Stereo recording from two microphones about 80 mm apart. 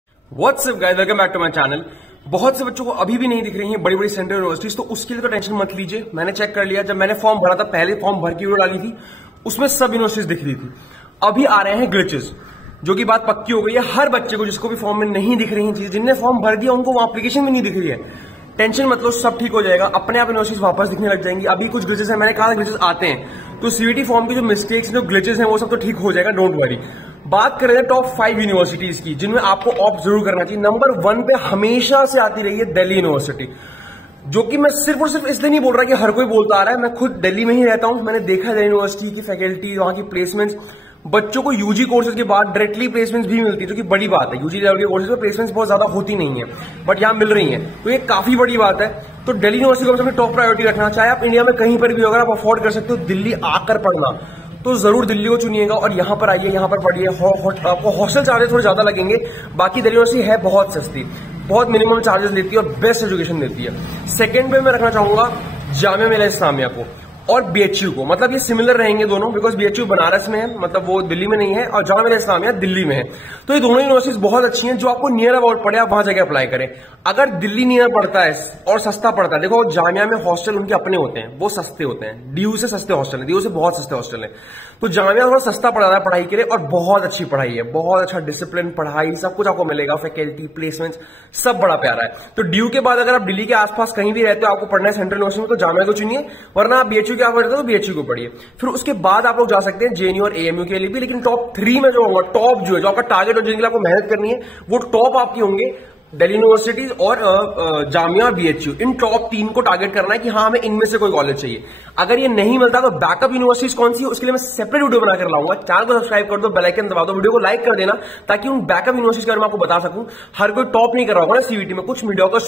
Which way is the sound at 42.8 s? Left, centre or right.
Centre.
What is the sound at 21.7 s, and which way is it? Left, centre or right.
A man's voice, left.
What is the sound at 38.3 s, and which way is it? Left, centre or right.
A man's voice, left.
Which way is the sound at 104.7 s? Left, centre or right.
Left.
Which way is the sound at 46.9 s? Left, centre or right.
Left.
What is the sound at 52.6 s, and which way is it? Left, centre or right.
A man's voice, centre.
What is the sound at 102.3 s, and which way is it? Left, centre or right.
A man's voice, left.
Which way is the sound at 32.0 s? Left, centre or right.
Left.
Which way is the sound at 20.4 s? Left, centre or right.
Left.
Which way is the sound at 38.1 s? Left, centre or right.
Left.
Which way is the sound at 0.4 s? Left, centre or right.
Left.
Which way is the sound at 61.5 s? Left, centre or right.
Left.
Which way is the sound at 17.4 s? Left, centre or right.
Left.